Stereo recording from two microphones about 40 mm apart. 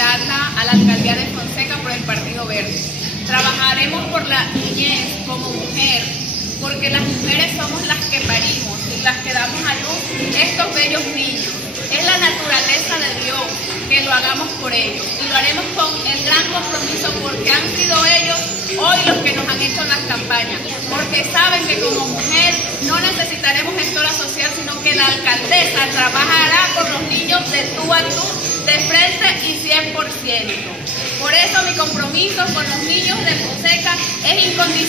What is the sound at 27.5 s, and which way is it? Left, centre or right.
Speech, left.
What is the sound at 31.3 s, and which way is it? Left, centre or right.
Speech, left.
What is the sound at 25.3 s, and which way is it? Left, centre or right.
Speech, left.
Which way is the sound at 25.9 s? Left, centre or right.
Left.